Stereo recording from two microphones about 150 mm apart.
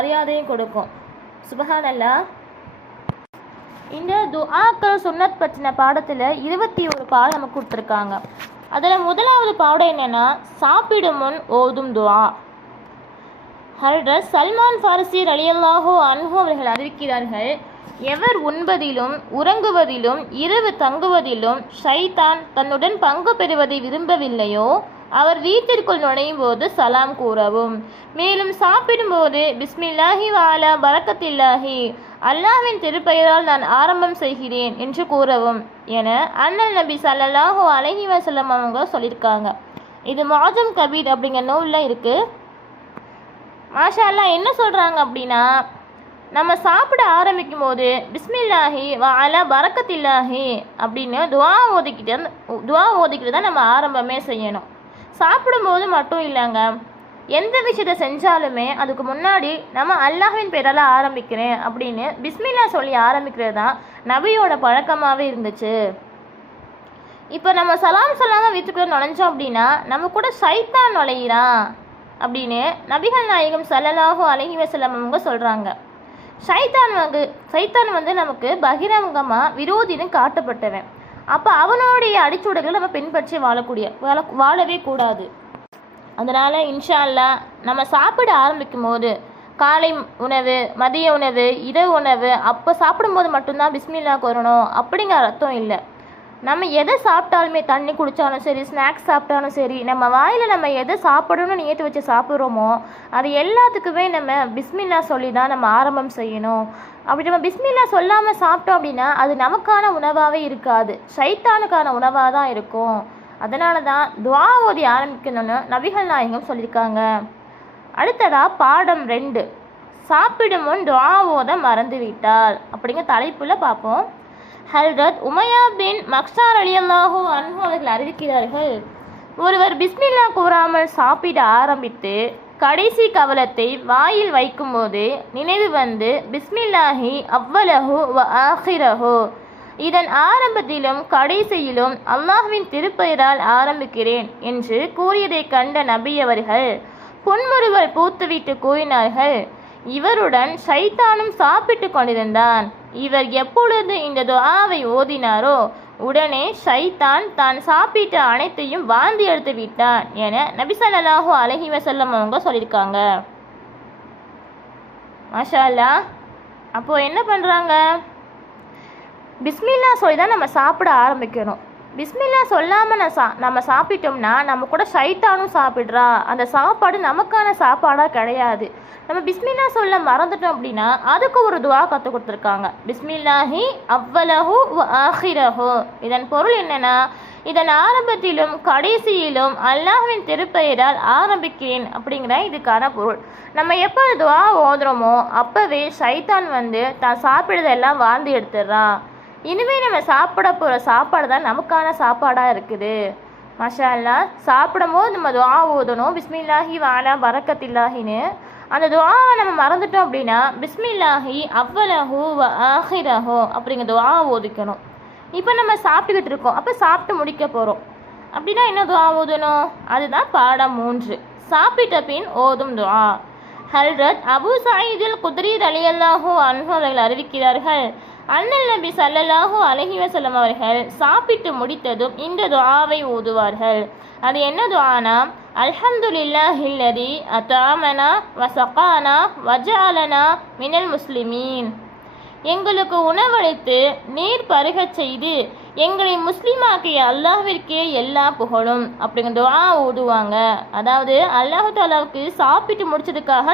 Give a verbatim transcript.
மரியாதையும் கொடுக்கும். சுப்ஹானல்லாஹ். இந்த துஆக்கள் சுன்னத் பற்றின பாடத்தில் இருபத்தி ஒரு பாடம் நமக்கு கொடுத்துருக்காங்க. அதில் முதலாவது பாடம் என்னென்னா சாப்பிடும் முன் ஓதும் துஆ. ஹஜ்ரத் சல்மான் ஃபாரிசி ரலியல்லாஹு அன்ஹு அவர்கள் அறிவிக்கிறார்கள், எவர் உண்பதிலும் உறங்குவதிலும் இரவு தங்குவதிலும் ஷைத்தான் தன்னுடன் பங்கு பெறுவதை விரும்பவில்லையோ அவர் வீட்டிற்குள் நுழையும் போது சலாம் கூறவும், மேலும் சாப்பிடும்போது பிஸ்மில்லாஹி வாலா பரக்கத்தில்லாஹி, அல்லாஹ்வின் திருப்பெயரால் நான் ஆரம்பம் செய்கிறேன் என்று கூறவும் என அண்ணல் நபி ஸல்லல்லாஹு அலைஹி வஸல்லம் அவங்க சொல்லியிருக்காங்க. இது முஅஜம் கபீர் அப்படிங்கிற நூலில் இருக்குது. மாஷா அல்லாஹ் என்ன சொல்கிறாங்க அப்படின்னா, நம்ம சாப்பிட ஆரம்பிக்கும் போது பிஸ்மில்லாஹி வாலா பரக்கத்தில்லாஹி அப்படின்னு துவா ஓதிக்கிட்டு துவா ஓதிக்கிட்டு தான் நம்ம ஆரம்பமே செய்யணும். சாப்பிடும்போது மட்டும் இல்லைங்க, எந்த விஷயத்தை செஞ்சாலுமே அதுக்கு முன்னாடி நம்ம அல்லாஹ்வின் பேரால் ஆரம்பிக்கிறேன் அப்படின்னு பிஸ்மில்லா சொல்லி ஆரம்பிக்கிறது தான் நபியோட பழக்கமாகவே இருந்துச்சு. இப்போ நம்ம சலாம் சொல்லாமல் வீட்டுக்குள்ளே நுழைஞ்சோம் அப்படின்னா நம்ம கூட ஷைத்தான் நுழையிறான் அப்படின்னு நபிகள் நாயகம் ஸல்லல்லாஹு அலைஹி வஸல்லம் அவங்க சொல்கிறாங்க. ஷைத்தான் வந்து சைத்தான் வந்து நமக்கு பகிரங்கமாக விரோதின்னு காட்டப்பட்டவன். அப்போ அவனுடைய அடிச்சுவடுகளை நம்ம பின்பற்றி வாழக்கூடிய வாழ வாழவே கூடாது. அதனால் இன்ஷா அல்லாஹ் நம்ம சாப்பிட ஆரம்பிக்கும் போது காலை உணவு, மதிய உணவு, இரவு உணவு அப்போ சாப்பிடும்போது மட்டும்தான் பிஸ்மில்லா கூறணும் அப்படிங்கிற அர்த்தம் இல்லை. நம்ம எதை சாப்பிட்டாலுமே, தண்ணி குடித்தாலும் சரி, ஸ்நாக்ஸ் சாப்பிட்டாலும் சரி, நம்ம வாயில் நம்ம எதை சாப்பிடணும்னு நியத்து வச்சு சாப்பிட்றோமோ அது எல்லாத்துக்குமே நம்ம பிஸ்மில்லா சொல்லி தான் நம்ம ஆரம்பம் செய்யணும். அப்படி நம்ம பிஸ்மில்லா சொல்லாமல் சாப்பிட்டோம் அப்படின்னா அது நமக்கான உணவாகவே இருக்காது, ஷைத்தானுக்கான உணவாக தான் இருக்கும். அதனால தான் துஆ ஓதி ஆரம்பிக்கணும்னு நபிகள் நாயகம் சொல்லியிருக்காங்க. அடுத்ததாக பாடம் ரெண்டு, சாப்பிடும் முன் துஆ ஓத மறந்து விட்டால் அப்படிங்கிற தலைப்பில் பார்ப்போம். ஹல்ரத் உமையா பின் மக்ஸார் ரலியல்லாஹு அன்ஹு அவர்கள் அறிவிக்கிறார்கள், ஒருவர் பிஸ்மில்லா கூறாமல் சாப்பிட ஆரம்பித்து கடைசி கவலத்தை வாயில் வைக்கும்போது நினைவு வந்து பிஸ்மில்லாஹி அவ்வலஹு வ ஆஹிரஹு, இதன் ஆரம்பத்திலும் கடைசியிலும் அல்லாஹ்வின் திருப்பெயரால் ஆரம்பிக்கிறேன் என்று கூறியதை கண்ட நபி அவர்கள் புன்முறுவல் பூத்துவிட்டு கூறினார்கள், இவருடன் ஷைத்தானும் சாப்பிட்டு கொண்டிருந்தான். இவர் எப்பொழுது இந்த துஆவை ஓதினாரோ உடனே ஷைத்தான் தான் சாப்பிட்ட அனைத்தையும் வாந்தி எடுத்து விட்டான் என நபி ஸல்லல்லாஹு அலைஹி வஸல்லம் அவங்க சொல்லியிருக்காங்க. மாஷா அல்லாஹ். அப்போது என்ன பண்ணுறாங்க, பிஸ்மில்லா சொல்லி தான் நம்ம சாப்பிட ஆரம்பிக்கணும். பிஸ்மில்லா சொல்லாமல் நான் சா நம்ம சாப்பிட்டோம்னா நம்ம கூட ஷைத்தானும் சாப்பிட்றா, அந்த சாப்பாடு நமக்கான சாப்பாடாக கிடையாது. நம்ம பிஸ்மில்லா சொல்ல மறந்துட்டோம் அப்படின்னா அதுக்கு ஒரு துஆ கற்றுக் கொடுத்துருக்காங்க. பிஸ்மில்லாஹி அவ்வலஹு வ ஆஹிரஹு, இதன் பொருள் என்னென்னா, இதன் ஆரம்பத்திலும் கடைசியிலும் அல்லாஹ்வின் திருப்பெயரால் ஆரம்பிக்கிறேன் அப்படிங்கிற இதுக்கான பொருள். நம்ம எப்போ துஆ ஓதுறோமோ அப்போவே ஷைத்தான் வந்து தான் சாப்பிட்றதெல்லாம் வாந்தி எடுத்துடுறான். இனிமேல் நம்ம சாப்பிட போகிற சாப்பாடு தான் நமக்கான சாப்பாடாக இருக்குது. மாஷா அல்லாஹ். சாப்பிடும் போது நம்ம துஆ ஓதணும், பிஸ்மில்லாஹி வாலா பரக்கத்தில்லாஹின்னு. அந்த துஆவை நம்ம மறந்துட்டோம் அப்படின்னா பிஸ்மில்லாஹி அவ்வலஹு வ ஆஹிரஹு அப்படிங்கிற துஆ ஓதிக்கணும். இப்போ நம்ம சாப்பிட்டுக்கிட்டு இருக்கோம், அப்போ சாப்பிட்டு முடிக்க போகிறோம் அப்படின்னா என்ன துஆ ஓதணும், அதுதான் பாடம் மூன்று, சாப்பிட்ட பின் ஓதும் துஆ. ஹல்ரத் அபு சயீதுல் குத்ரி ரலியல்லாஹு அன்ஹு அவர்கள் அறிவிக்கிறார்கள், அண்ணல் நபி ஸல்லல்லாஹு அலைஹி வஸல்லம் அவர்கள் சாப்பிட்டு முடித்ததும் இந்த துஆவை ஓதுவார்கள். அது என்ன துஆனா, அல்ஹம்துலில்லாஹில்லதி அத்அமனா வஸகானா வஜஅலனா மினல் முஸ்லிமீன், எங்களுக்கு உணவளித்து நீர் பருகச் செய்து எங்களை முஸ்லீமாக்கிய அல்லாஹ்விற்கே எல்லா புகழும் அப்படிங்கிற துஆ ஓதுவாங்க. அதாவது அல்லாஹ் தஆலாவுக்கு சாப்பிட்டு முடிச்சதுக்காக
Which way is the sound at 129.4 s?
30° right (ahead or behind).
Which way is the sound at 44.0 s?
25° right (ahead or behind).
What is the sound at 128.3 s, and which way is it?
A woman's voice, 35° left (ahead or behind).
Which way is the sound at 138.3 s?
20° right (ahead or behind).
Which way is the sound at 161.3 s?
25° right (ahead or behind).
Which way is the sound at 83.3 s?
25° right (ahead or behind).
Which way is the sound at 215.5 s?
20° right (ahead or behind).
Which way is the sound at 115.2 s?
15° left (ahead or behind).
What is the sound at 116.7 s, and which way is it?
A woman's voice, 15° right (ahead or behind).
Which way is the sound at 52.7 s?
25° right (ahead or behind).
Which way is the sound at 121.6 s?
15° right (ahead or behind).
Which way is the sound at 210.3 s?
20° right (ahead or behind).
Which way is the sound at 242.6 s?
30° right (ahead or behind).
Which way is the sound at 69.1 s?
20° right (ahead or behind).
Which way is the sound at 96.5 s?
5° left (ahead or behind).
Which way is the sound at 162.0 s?
15° right (ahead or behind).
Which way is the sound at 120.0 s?
15° right (ahead or behind).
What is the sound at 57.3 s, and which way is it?
A woman's voice, 15° right (ahead or behind).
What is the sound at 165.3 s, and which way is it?
A woman's voice, 25° right (ahead or behind).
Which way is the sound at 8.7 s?
35° right (ahead or behind).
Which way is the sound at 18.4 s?
25° right (ahead or behind).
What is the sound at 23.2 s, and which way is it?
A woman's voice, 35° right (ahead or behind).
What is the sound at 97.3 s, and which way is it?
A woman's voice, 20° right (ahead or behind).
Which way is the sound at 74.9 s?
10° right (ahead or behind).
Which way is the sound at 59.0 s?
5° right (ahead or behind).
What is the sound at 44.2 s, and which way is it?
A woman's voice, 40° right (ahead or behind).